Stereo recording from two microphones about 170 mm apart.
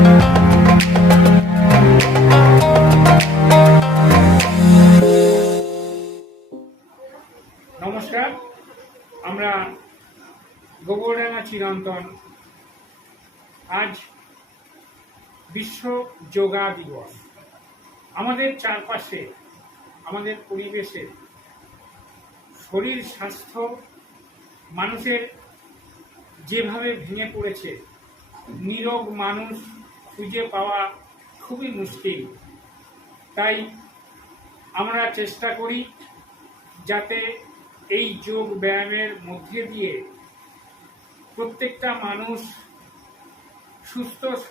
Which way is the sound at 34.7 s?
15° right (ahead or behind).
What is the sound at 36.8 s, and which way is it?
A man's voice, 15° right (ahead or behind).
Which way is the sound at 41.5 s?
20° right (ahead or behind).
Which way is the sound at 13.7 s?
20° right (ahead or behind).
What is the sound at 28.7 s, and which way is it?
A man's voice, 20° right (ahead or behind).